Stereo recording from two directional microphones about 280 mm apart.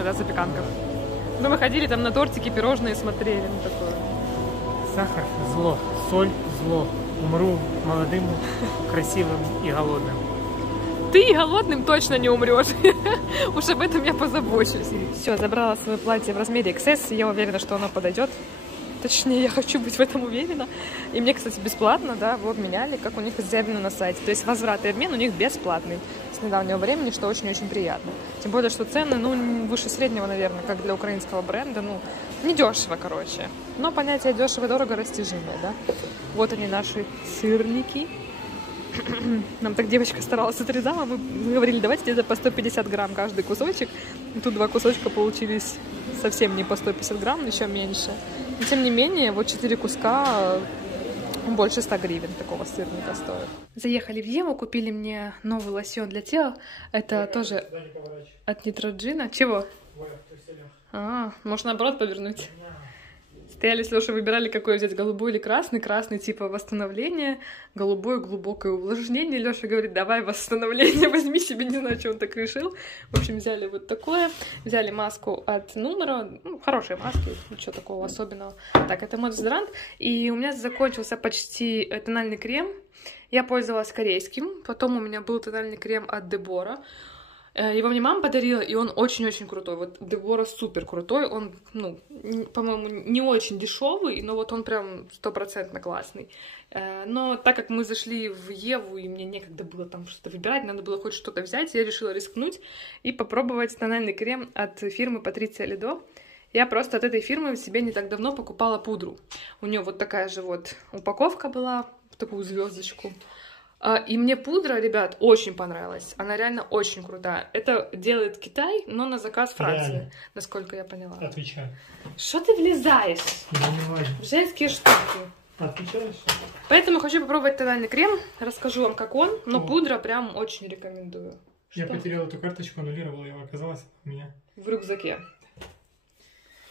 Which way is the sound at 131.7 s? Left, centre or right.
Right.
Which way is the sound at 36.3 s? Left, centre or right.
Centre.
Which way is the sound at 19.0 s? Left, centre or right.
Centre.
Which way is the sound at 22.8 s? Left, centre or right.
Centre.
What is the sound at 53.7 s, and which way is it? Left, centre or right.
Speech, centre.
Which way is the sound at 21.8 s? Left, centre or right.
Centre.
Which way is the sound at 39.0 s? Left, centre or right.
Centre.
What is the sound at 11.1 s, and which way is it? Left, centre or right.
Speech, centre.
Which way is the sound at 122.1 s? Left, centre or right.
Right.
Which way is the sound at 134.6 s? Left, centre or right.
Right.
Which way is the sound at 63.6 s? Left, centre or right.
Centre.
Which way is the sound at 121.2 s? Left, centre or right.
Right.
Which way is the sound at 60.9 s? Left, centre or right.
Centre.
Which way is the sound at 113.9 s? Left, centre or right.
Centre.